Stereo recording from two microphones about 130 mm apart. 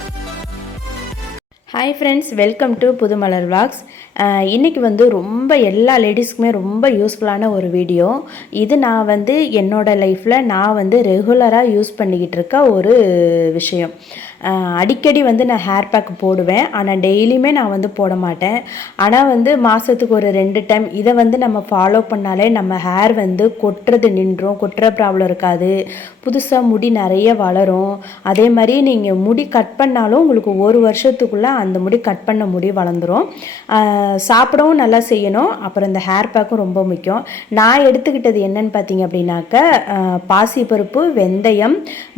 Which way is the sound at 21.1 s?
20° left (ahead or behind).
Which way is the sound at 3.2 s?
25° left (ahead or behind).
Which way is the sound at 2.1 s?
15° left (ahead or behind).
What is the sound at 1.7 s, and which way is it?
A woman's voice, 30° left (ahead or behind).